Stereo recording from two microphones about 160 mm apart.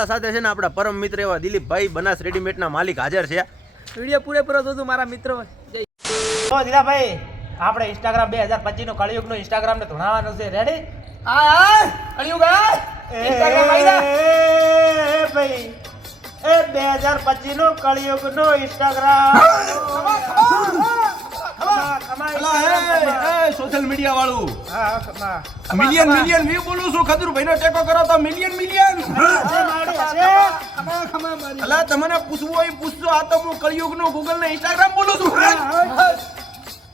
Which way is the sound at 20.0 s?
20° left (ahead or behind).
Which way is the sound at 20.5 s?
5° right (ahead or behind).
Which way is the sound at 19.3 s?
Centre (ahead or behind).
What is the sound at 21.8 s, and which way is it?
Speech, centre (ahead or behind).